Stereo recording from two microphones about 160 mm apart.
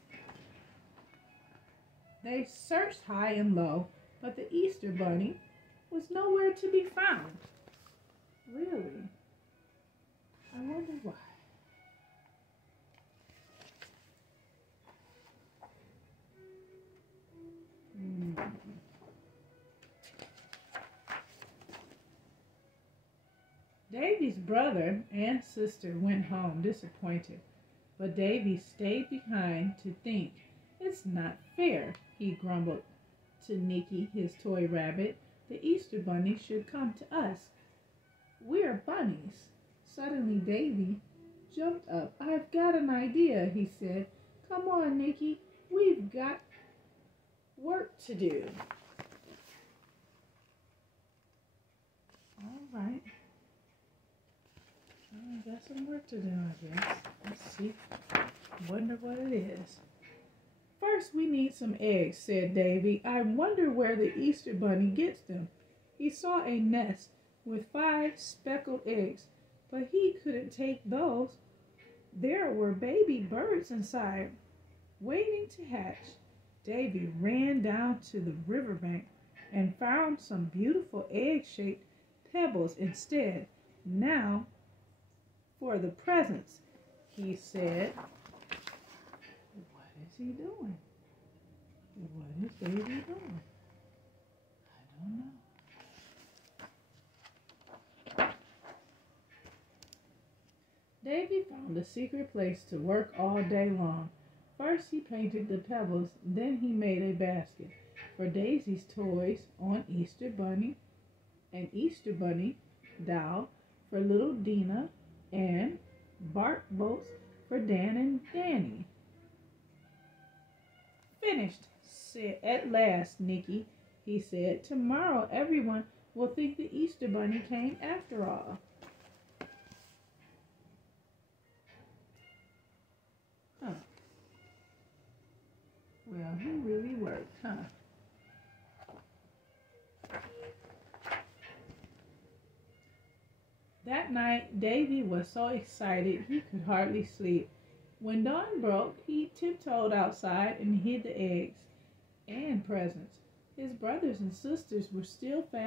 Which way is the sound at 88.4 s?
40° right (ahead or behind).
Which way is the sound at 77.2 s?
40° right (ahead or behind).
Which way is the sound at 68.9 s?
25° right (ahead or behind).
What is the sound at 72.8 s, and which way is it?
Speech, 25° right (ahead or behind).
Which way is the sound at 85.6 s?
40° right (ahead or behind).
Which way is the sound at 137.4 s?
20° right (ahead or behind).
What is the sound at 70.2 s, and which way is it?
Speech, 25° right (ahead or behind).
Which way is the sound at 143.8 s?
30° right (ahead or behind).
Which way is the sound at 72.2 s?
40° right (ahead or behind).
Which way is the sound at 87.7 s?
15° right (ahead or behind).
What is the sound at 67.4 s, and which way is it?
Speech, 35° right (ahead or behind).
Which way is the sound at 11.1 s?
35° right (ahead or behind).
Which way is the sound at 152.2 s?
30° right (ahead or behind).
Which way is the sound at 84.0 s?
45° right (ahead or behind).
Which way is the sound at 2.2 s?
35° right (ahead or behind).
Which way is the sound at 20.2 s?
25° right (ahead or behind).